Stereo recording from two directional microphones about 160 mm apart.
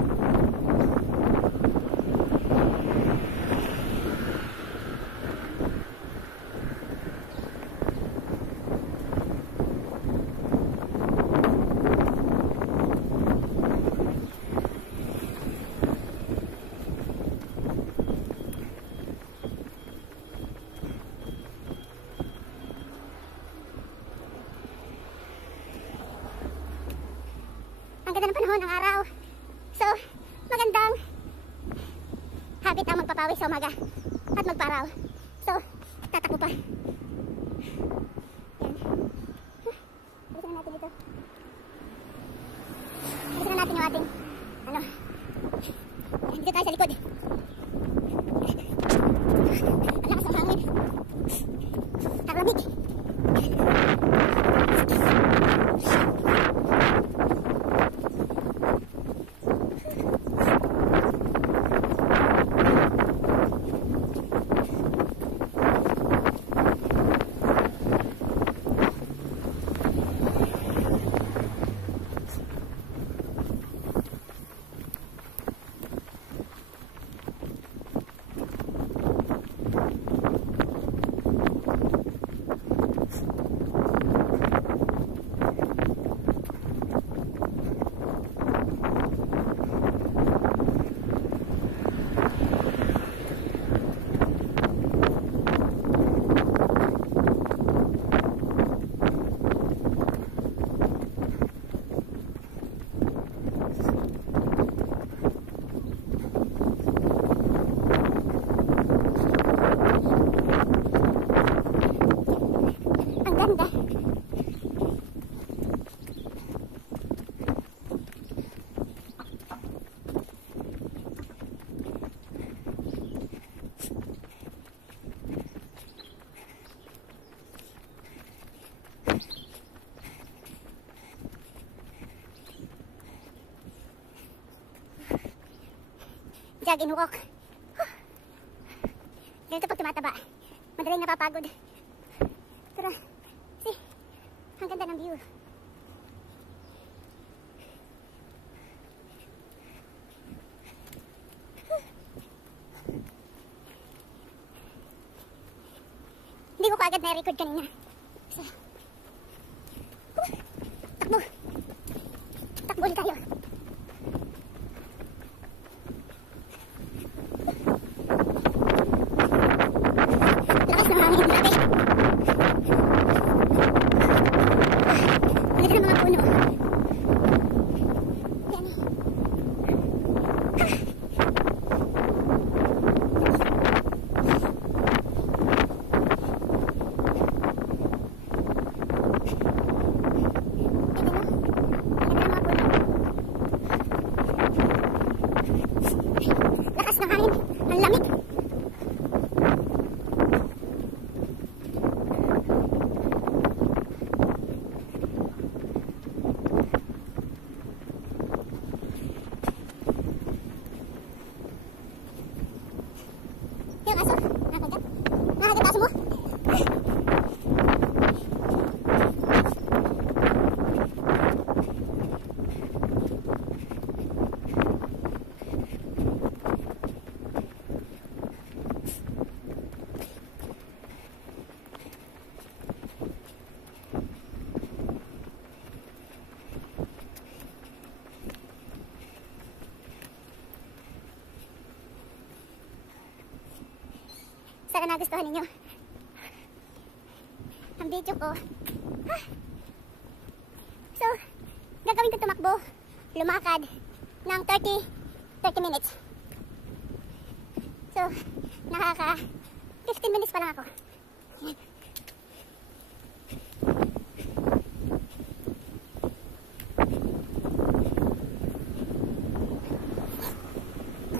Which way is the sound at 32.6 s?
Centre (ahead or behind).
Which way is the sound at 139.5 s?
Centre (ahead or behind).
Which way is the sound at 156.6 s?
Centre (ahead or behind).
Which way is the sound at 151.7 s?
40° left (ahead or behind).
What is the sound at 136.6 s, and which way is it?
A woman's voice, centre (ahead or behind).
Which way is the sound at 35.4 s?
15° left (ahead or behind).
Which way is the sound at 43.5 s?
10° left (ahead or behind).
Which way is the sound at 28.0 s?
5° left (ahead or behind).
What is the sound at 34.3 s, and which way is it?
Speech, centre (ahead or behind).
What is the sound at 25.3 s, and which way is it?
Vehicle, 45° left (ahead or behind).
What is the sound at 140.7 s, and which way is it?
A woman's voice, 10° left (ahead or behind).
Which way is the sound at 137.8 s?
Centre (ahead or behind).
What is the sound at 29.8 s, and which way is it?
Babbling, centre (ahead or behind).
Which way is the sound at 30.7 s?
10° right (ahead or behind).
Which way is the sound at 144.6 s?
Centre (ahead or behind).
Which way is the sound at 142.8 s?
15° left (ahead or behind).